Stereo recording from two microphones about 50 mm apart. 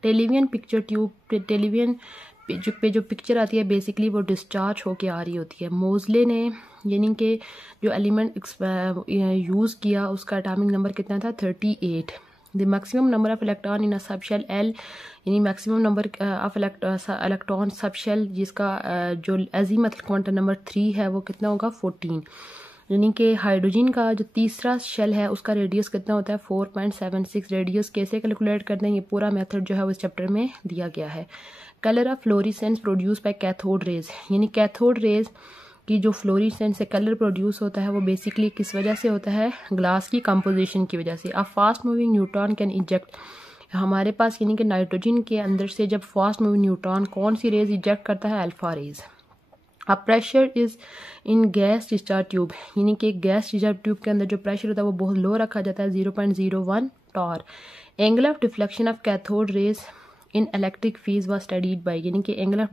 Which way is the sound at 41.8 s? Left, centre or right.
Right.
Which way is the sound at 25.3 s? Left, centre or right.
Right.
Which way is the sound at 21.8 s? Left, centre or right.
Right.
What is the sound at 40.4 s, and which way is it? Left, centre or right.
Speech, right.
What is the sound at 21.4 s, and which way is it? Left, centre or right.
Speech, centre.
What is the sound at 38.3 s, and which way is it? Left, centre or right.
Speech, centre.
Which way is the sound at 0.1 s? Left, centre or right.
Centre.